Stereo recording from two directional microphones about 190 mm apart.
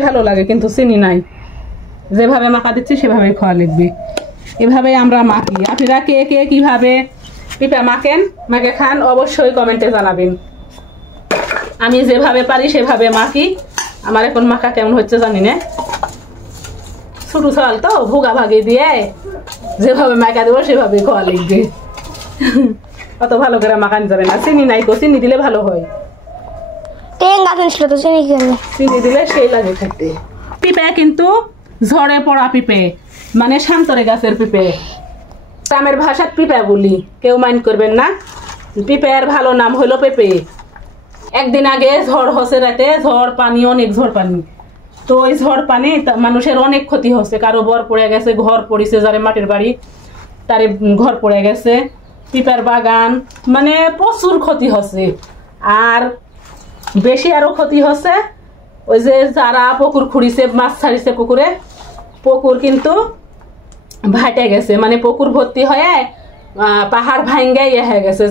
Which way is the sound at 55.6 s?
20° right (ahead or behind).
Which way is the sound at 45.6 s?
45° right (ahead or behind).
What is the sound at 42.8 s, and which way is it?
Speech, 35° right (ahead or behind).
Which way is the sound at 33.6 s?
40° right (ahead or behind).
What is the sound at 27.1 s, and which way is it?
A woman's voice, 25° right (ahead or behind).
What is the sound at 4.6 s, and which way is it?
Speech, 65° right (ahead or behind).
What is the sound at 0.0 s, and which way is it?
A woman's voice, 15° right (ahead or behind).